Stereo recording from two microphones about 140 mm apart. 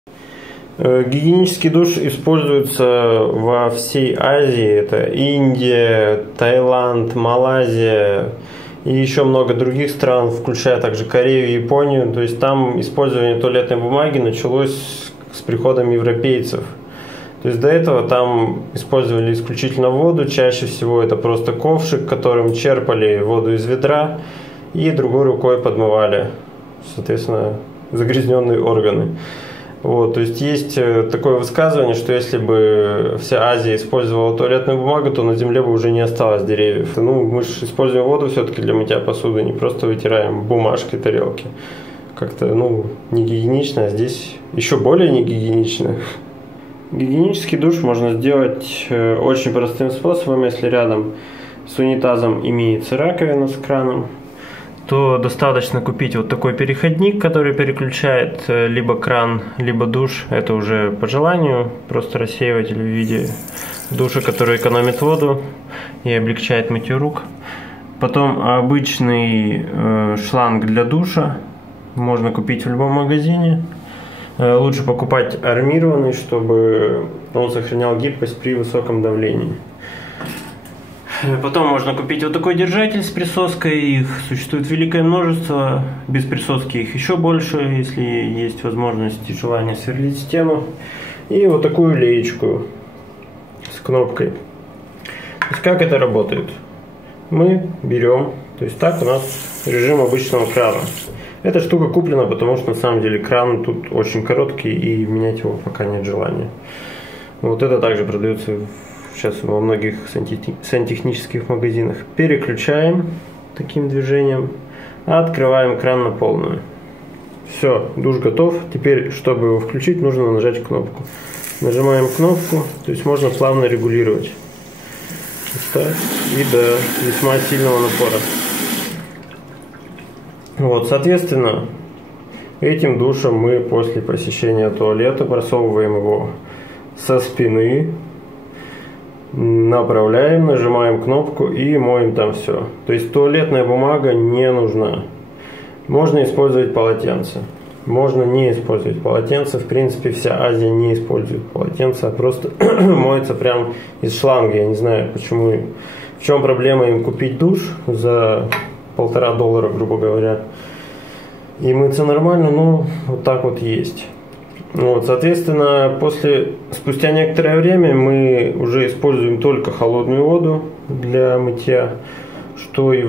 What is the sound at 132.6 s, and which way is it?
Speech, 20° left (ahead or behind).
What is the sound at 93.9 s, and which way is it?
Speech, 10° left (ahead or behind).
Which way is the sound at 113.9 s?
5° left (ahead or behind).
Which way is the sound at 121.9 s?
5° left (ahead or behind).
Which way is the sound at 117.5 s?
15° left (ahead or behind).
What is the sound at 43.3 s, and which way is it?
Speech, 10° left (ahead or behind).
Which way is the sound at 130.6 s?
20° left (ahead or behind).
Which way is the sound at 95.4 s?
10° left (ahead or behind).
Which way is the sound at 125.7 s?
15° left (ahead or behind).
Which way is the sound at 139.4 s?
15° left (ahead or behind).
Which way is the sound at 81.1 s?
15° left (ahead or behind).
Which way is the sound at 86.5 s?
15° left (ahead or behind).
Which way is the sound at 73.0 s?
30° left (ahead or behind).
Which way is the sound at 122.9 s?
15° left (ahead or behind).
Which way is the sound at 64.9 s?
5° right (ahead or behind).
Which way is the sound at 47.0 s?
5° right (ahead or behind).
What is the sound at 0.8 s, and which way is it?
Speech, 15° left (ahead or behind).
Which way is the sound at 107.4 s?
10° left (ahead or behind).